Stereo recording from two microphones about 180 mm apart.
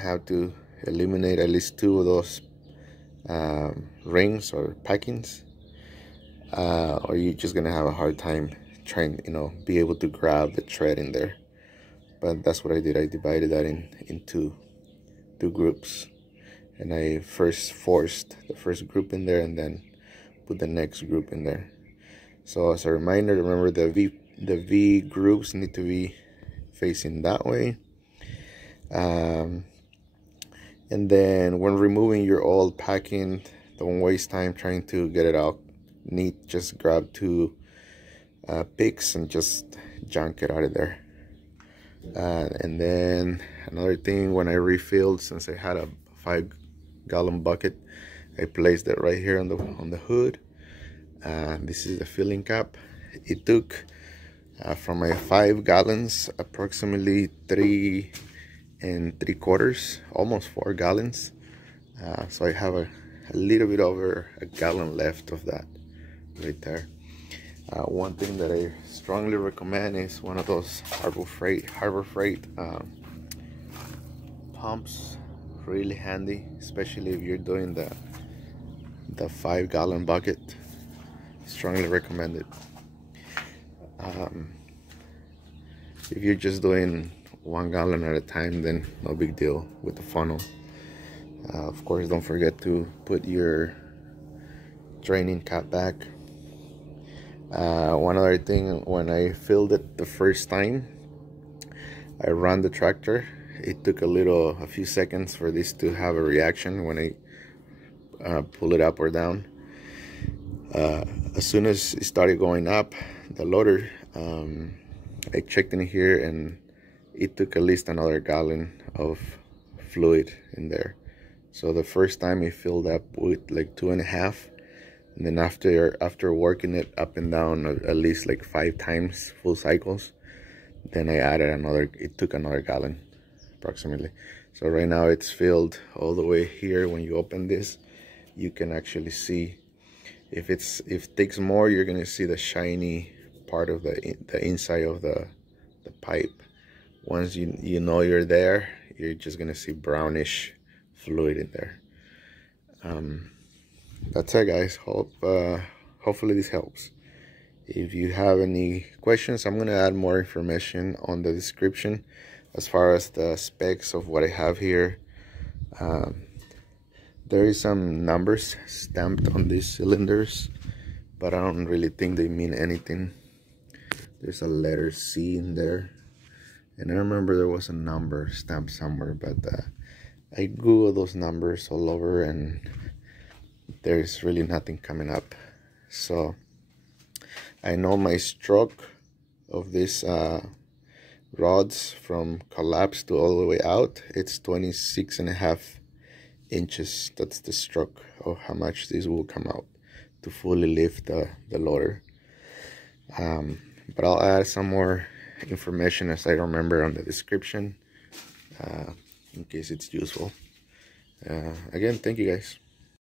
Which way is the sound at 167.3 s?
25° right (ahead or behind).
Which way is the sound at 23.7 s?
5° right (ahead or behind).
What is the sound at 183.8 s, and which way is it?
Speech, 5° left (ahead or behind).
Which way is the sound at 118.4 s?
10° right (ahead or behind).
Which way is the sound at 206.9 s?
10° right (ahead or behind).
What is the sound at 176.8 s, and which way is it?
Speech, 5° left (ahead or behind).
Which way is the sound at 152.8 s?
10° right (ahead or behind).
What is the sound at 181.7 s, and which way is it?
Speech, 35° left (ahead or behind).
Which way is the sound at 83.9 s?
10° right (ahead or behind).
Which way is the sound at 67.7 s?
15° right (ahead or behind).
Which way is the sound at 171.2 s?
5° right (ahead or behind).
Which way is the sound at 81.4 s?
Centre (ahead or behind).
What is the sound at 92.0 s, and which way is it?
Speech, 10° left (ahead or behind).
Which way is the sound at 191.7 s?
Centre (ahead or behind).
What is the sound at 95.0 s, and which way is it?
Speech, centre (ahead or behind).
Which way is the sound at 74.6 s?
10° left (ahead or behind).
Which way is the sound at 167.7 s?
10° right (ahead or behind).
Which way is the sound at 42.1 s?
Centre (ahead or behind).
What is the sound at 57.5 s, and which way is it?
Speech, centre (ahead or behind).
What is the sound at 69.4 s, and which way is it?
Speech, 10° left (ahead or behind).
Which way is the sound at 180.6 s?
20° left (ahead or behind).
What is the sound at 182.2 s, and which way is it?
Speech, 15° left (ahead or behind).